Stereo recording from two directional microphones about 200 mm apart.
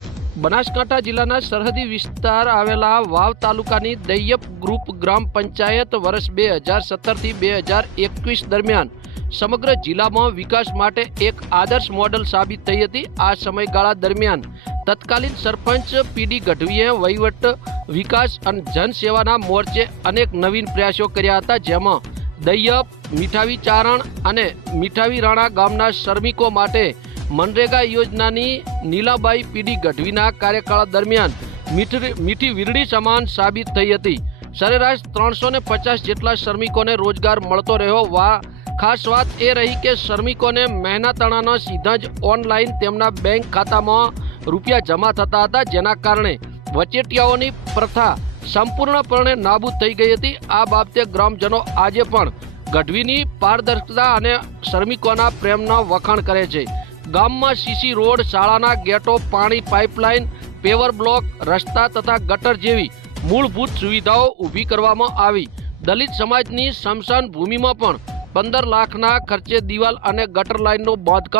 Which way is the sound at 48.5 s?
55° right (ahead or behind).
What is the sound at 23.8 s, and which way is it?
Speech, 55° right (ahead or behind).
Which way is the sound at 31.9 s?
60° right (ahead or behind).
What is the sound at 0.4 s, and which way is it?
Speech, 50° right (ahead or behind).